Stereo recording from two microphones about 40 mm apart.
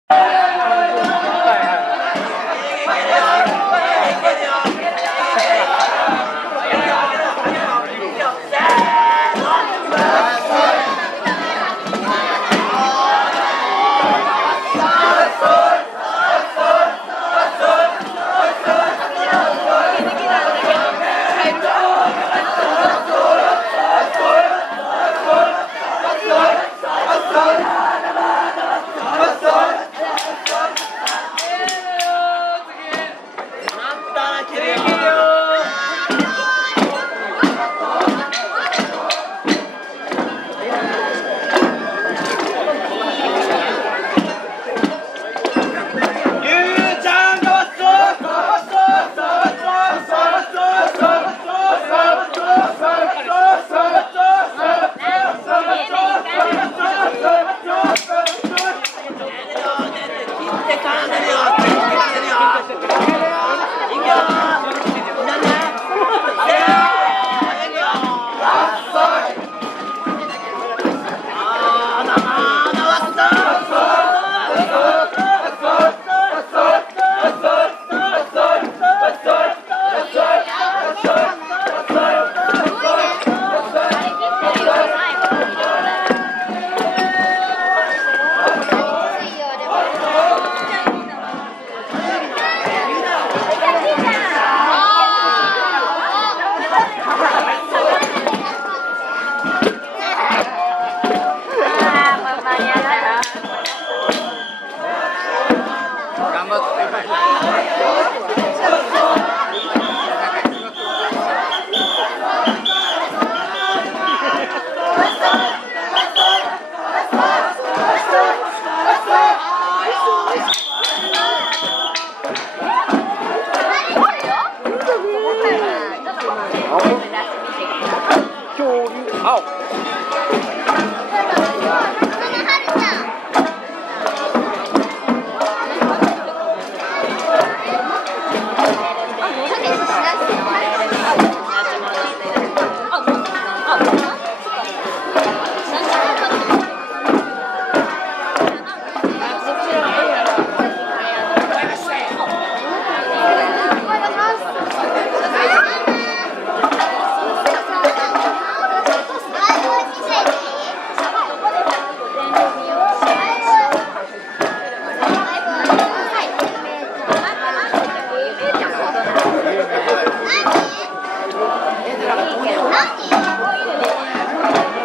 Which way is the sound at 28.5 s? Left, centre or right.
Centre.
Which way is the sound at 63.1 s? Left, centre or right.
Left.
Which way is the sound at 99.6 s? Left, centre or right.
Left.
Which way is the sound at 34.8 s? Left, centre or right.
Centre.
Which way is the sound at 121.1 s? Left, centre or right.
Centre.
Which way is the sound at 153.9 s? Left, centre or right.
Centre.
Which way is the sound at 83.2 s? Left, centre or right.
Left.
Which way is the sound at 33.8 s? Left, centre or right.
Centre.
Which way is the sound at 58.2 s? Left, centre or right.
Left.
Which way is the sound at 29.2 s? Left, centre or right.
Centre.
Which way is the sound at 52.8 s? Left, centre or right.
Centre.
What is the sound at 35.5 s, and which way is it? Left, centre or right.
Music, centre.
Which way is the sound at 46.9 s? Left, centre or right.
Left.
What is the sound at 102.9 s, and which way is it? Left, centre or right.
Chop, centre.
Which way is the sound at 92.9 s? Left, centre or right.
Left.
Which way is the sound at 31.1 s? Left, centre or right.
Left.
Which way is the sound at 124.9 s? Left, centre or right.
Right.